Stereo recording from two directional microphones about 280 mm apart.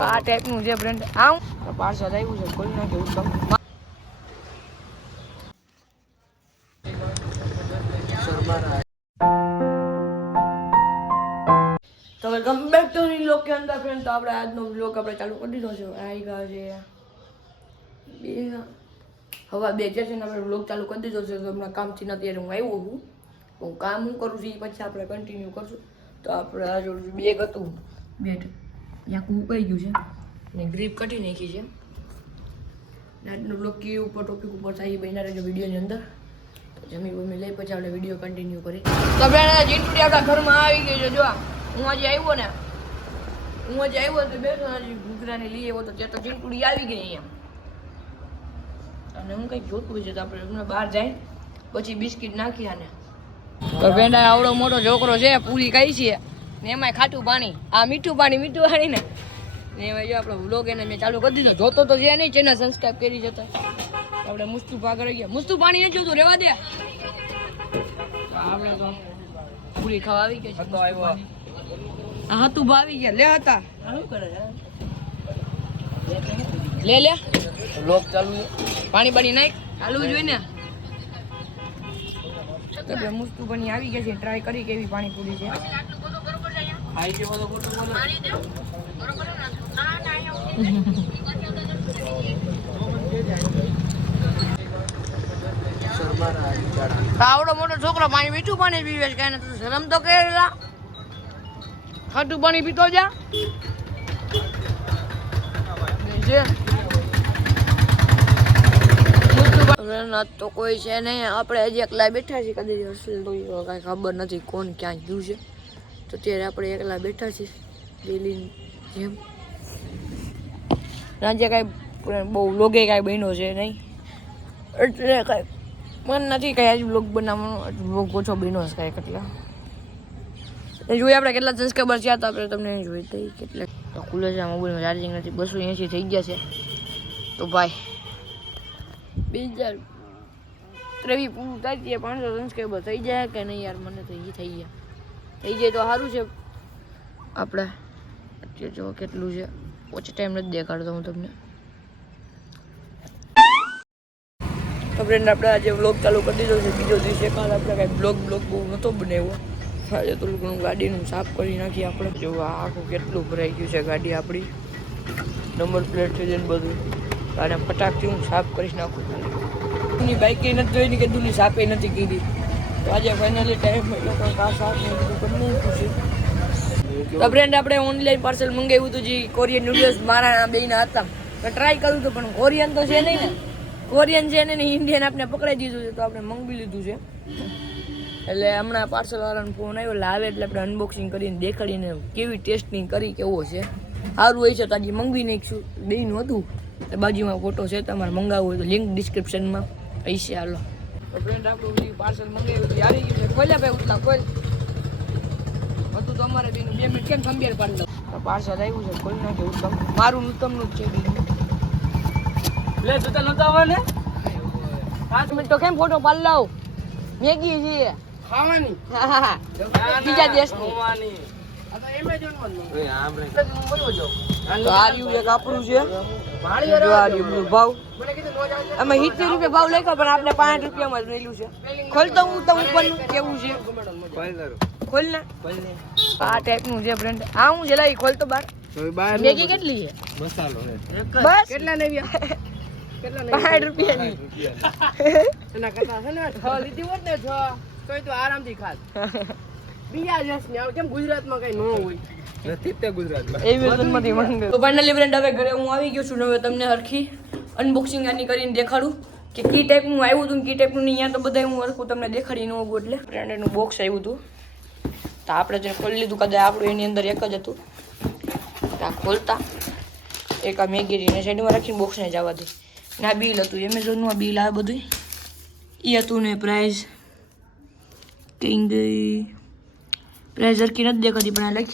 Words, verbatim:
આ ટાઈપનું છે ફ્રેન્ડ. આમ પાર્સલ આવ્યું છે, ખોલી નાખે ઉત્તમ. તો વેલકમ બેક ટુ વ્લોગ કે અંદર ફ્રેન્ડ. તો આપણે આજનો વ્લોગ આપણે ચાલુ કરી દીધો છે. આવી ગયા છે બે હવા બે હજાર છે ને આપણે વ્લોગ ચાલુ કરી દીધો છે. તો હમણાં કામથી નથી અત્યારે હું આવ્યો છું. હું કામ હું કરું છું એ પછી આપણે કન્ટિન્યુ કરશું. તો આપણે આ જોડું બેગ હતું, બેટ આખું ઉપાઈ ગયું છે ને ગ્રીપ કાઢી નાખી છે. આજનો વ્લોગ કે ઉપર ટોપિક ઉપર સાહી બન્યા રહેજો વિડીયોની અંદર. તો જમી બમી લઈ પછી આપણે વિડીયો કન્ટિન્યુ કરી. તો આપણે જીનટુડી આપણા ઘરમાં આવી ગઈ છે. જો હું હજી આવ્યો ને હું હજી આવ્યો તો બેઠો હજી ઘૂઘરાને લઈ આવ્યો તો ત્યાં તો જીનટુડી આવી ગઈ અહીંયા. અને હું કંઈક જોતું હોય છે તો આપણે હમણાં બહાર જાય પછી બિસ્કિટ નાખી. આને તો પેંડા આવડો મોટો છોકરો છે, પૂરી ખાઈ છે ને એમાંય ખાટું પાણી. આ મીઠું પાણી મીઠું પાણી ને એમાં જો આપણો વ્લોગ એને મેં ચાલુ કરી દીધો. જોતો તો છે નહીં, ચેનલ સબસ્ક્રાઈબ કરી જતો. આપણે મુસ્તુફા કરી ગયા. મુસ્તુ પાણી નહીં જોતું, રહેવા દે. આપણે તો પૂરી ખાવા આવી ગઈ છે. હા તું ભાવી ગયા લે હતા શું કરે લે લે વ્લોગ ચાલુ છે. પાણી બાણી નાખ ચાલુ જોઈએ ને. આપણે મુસ્તુ બની આવી ગયા છે. ટ્રાય કરી કેવી પાણીપુરી છે. ખાઈ કે બધો ફોટો બોલો બરોબર ના ના આવડો મોટો છોકરો પાણી મીઠું પાણી પીવે છે. કાંઈ નથી શરમ તો કરેલા. ખાટું પાણી પીતો જા તો કોઈ છે નહીં. આપણે હજી એકલા બેઠા છીએ. કદી હશે તો કાંઈ ખબર નથી કોણ ક્યાં ગયું છે. તો ત્યારે આપણે એકલા બેઠા છીએ ડેલી જેમ. આજે કાંઈ બહુ વ્લોગે કાંઈ બન્યો છે નહીં એટલે કાંઈ મન નથી કાંઈ આજ વ્લોગ બનાવવાનો. વ્લોગ ઓછો બન્યો છે કાંઈક એટલે જોઈએ આપણે કેટલા સબસ્ક્રાઈબર છે. તો આપણે તમને જોઈ દઈએ કેટલા તો ખુલે છે. મોબાઈલમાં ચાર્જિંગ નથી, બસો એંસી થઈ ગયા છે. તો ભાઈ બે હજાર ત્રેવીસ પૂરું થાય પાંચસો સબસ્ક્રાઈબર થઈ જાય કે નહીં યાર? મને તો એ થઈ ગયા થઈ જાય તો સારું છે. આપણે અત્યારે જો કેટલું છે, ઓછો ટાઈમ નથી દેખાડતો હું તમને. તો ફ્રેન્ડ આપણે આજે વ્લોગ ચાલુ કરી દીધો છે. બીજો દિવસે કાલ આપણે કાંઈ બ્લોગ બ્લોગ બહુ નહોતો બનાવ્યો. આજે થોડું ઘણું ગાડીનું સાફ કરી નાખીએ આપણે. જો આખું કેટલું ભરાઈ ગયું છે ગાડી આપણી. નંબર પ્લેટ છે ને બધું. અને ફટાકથી હું સાફ કરી નાખું. એની બાઇકે નથી જોઈ કે દૂની સાફે નથી કીધી. તો આજે ફાઇનલી ટાઈમ મળ્યો તો આ સાફ ને બધું કરી નાખ્યું છે. તો ફ્રેન્ડ આપણે ઓનલાઈન પાર્સલ મંગાવ્યું હતું જે કોરિયન નૂડલ્સ મારા બેના હતા. તો ટ્રાય કર્યું હતું પણ કોરિયન તો છે નહીં ને. કોરિયન છે ને ઇન્ડિયન આપણે પકડાઈ દીધું છે. તો આપણે મંગાવી લીધું છે. એટલે હમણાં પાર્સલવાળાનો ફોન આવ્યો લાવે એટલે આપણે અનબોક્સિંગ કરીને દેખાડીને કેવી ટેસ્ટિંગ કરી કેવો છે સારું હોય છે. તો આજે મંગાવી નાખીશું. બેનું હતું તો બાજુમાં ફોટો છે, તમારે મંગાવવું હોય તો લિંક ડિસ્ક્રિપ્શનમાં હશે. હાલો તો ફ્રેન્ડ આપણું પાર્સલ મંગાવ્યું આવી ગયું છે. ખોલ્યા ભાઈ ઉતલા ખોલ હતું તો અમારે બેનું બે મિનિટ કેમ કમ્પેર પાડી તો પાર્સલ આવ્યું છે. ખોલી નાખે ઉત્તમ. મારું ઉત્તમનું જ છે બીજું લે જોતા નતા આવે ને. પાંચ મિનિટ તો કેમ ફોટો પાડી લાવ. મેગી છે ખાવાની બીજા દેશની આપણું છે ભાવ અમે સિત્તેર રૂપિયા ભાવ લખ્યો પણ આપણે પાંચ રૂપિયામાં જ રહેલું છે. ખોલતો હું તો ઉપર કેવું છે ખોલ ને. આ ટાઈપનું છે ફ્રેન્ડ. આ હું છે લાઈ ખોલતો બાર. મેગી કેટલી છે? મસાલો બસ કેટલા લેવી? પાંચ રૂપિયાની એના કરતા છે ને છ લીધી હોત ને છ તોય તો આરામથી ખાત. બીજા દેશની આવે કેમ ગુજરાતમાં કઈ ન હોય નથી તે ગુજરાતમાં એવી વસ્તુમાંથી માંગે. તો ફાઇનલી ફ્રેન્ડ હવે ઘરે હું આવી ગયો છું. હવે તમને હરખી અનબોક્સિંગ આની કરીને દેખાડું કે કી ટાઈપનું આવ્યું હતું કી ટાઈપનું નહીં. અહીંયા તો બધા હું હરખું તમને દેખાડી ન હોવું એટલે ફ્રેન્ડ એનું બોક્સ આવ્યું હતું. તો આપણે જે ખોલી લીધું કદાચ આપણું એની અંદર એક જ હતું. તો આ ખોલતા એક આ મેગીને સાઈડમાં રાખીને બોક્સને જવા દે. ના બિલ હતું એમેઝોનનું. આ બિલ આ બધું એ હતું ને પ્રાઇઝ કંઈ ગઈ પ્રાઇઝ હરખી નથી દેખાતી પણ આ લખી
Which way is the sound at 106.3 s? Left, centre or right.
Centre.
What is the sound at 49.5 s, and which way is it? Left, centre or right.
Speech, centre.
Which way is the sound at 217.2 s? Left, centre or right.
Centre.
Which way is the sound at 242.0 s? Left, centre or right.
Centre.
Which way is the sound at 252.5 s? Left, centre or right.
Centre.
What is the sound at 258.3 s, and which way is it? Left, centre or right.
A woman's voice, centre.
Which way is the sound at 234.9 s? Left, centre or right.
Centre.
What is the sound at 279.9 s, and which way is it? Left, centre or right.
Chewing, centre.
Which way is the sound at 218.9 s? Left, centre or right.
Centre.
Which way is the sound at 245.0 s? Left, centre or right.
Centre.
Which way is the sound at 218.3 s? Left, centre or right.
Right.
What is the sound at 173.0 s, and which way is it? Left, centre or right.
Speech, left.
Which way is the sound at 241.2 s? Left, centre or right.
Centre.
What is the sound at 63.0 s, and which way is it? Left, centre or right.
A woman's voice, centre.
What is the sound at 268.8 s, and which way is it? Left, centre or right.
A woman's voice, centre.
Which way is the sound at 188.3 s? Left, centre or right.
Centre.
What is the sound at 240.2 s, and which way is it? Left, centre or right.
Speech, left.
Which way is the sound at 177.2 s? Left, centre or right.
Centre.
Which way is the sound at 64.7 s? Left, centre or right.
Centre.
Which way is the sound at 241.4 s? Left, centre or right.
Centre.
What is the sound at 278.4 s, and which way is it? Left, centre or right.
A woman's voice, centre.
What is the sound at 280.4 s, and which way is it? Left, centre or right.
A woman's voice, centre.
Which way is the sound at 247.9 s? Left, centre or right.
Centre.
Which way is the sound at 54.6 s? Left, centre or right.
Centre.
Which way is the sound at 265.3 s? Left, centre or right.
Centre.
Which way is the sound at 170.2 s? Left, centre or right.
Left.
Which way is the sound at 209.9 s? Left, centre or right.
Centre.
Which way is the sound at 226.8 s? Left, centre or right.
Centre.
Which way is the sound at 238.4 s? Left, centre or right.
Centre.